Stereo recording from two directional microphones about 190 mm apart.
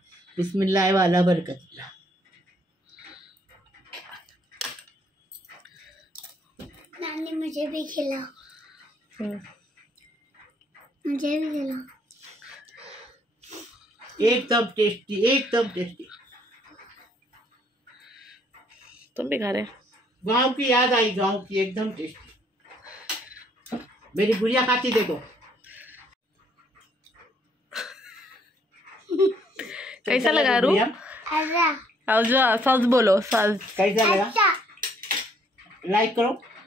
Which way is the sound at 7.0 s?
35° right (ahead or behind).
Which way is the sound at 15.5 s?
5° right (ahead or behind).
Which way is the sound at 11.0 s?
45° right (ahead or behind).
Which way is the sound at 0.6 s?
20° right (ahead or behind).